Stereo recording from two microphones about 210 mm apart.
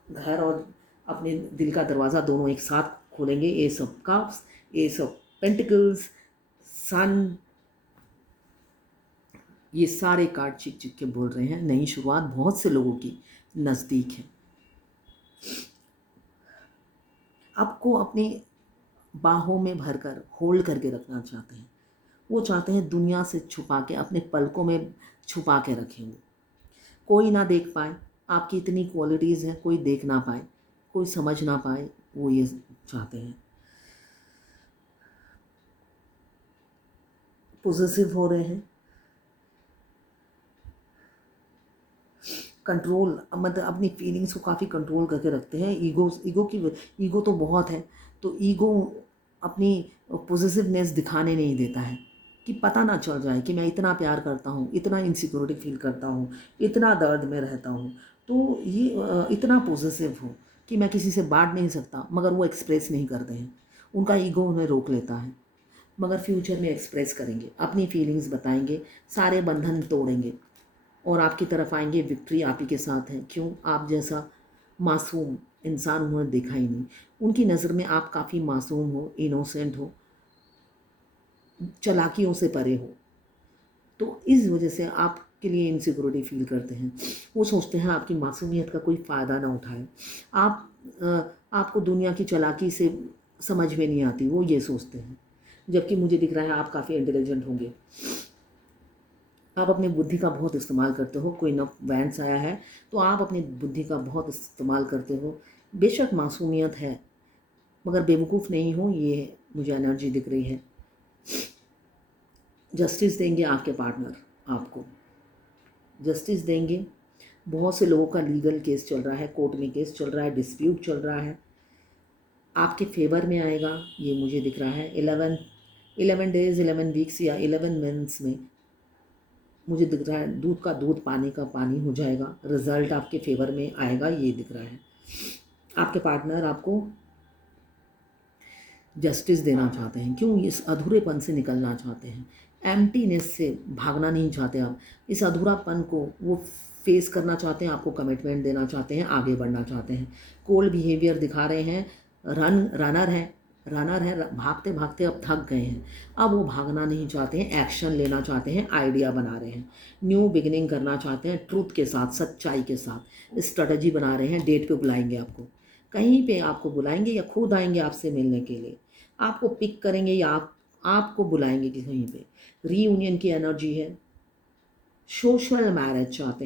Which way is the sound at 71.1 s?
40° right (ahead or behind).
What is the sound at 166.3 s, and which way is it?
Speech, 35° right (ahead or behind).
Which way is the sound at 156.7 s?
35° right (ahead or behind).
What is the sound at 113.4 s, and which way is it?
Speech, 40° right (ahead or behind).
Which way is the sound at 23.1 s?
35° right (ahead or behind).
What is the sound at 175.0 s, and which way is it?
Speech, 35° right (ahead or behind).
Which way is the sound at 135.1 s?
35° right (ahead or behind).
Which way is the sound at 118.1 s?
40° right (ahead or behind).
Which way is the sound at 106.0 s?
35° right (ahead or behind).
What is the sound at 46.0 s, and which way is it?
Speech, 50° right (ahead or behind).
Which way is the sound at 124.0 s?
5° left (ahead or behind).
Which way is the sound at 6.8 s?
35° right (ahead or behind).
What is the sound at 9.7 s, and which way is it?
Speech, 40° right (ahead or behind).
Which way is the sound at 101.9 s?
35° right (ahead or behind).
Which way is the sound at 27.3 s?
35° right (ahead or behind).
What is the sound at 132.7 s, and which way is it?
Speech, 35° right (ahead or behind).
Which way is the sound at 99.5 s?
35° right (ahead or behind).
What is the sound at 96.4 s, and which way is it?
Speech, 30° right (ahead or behind).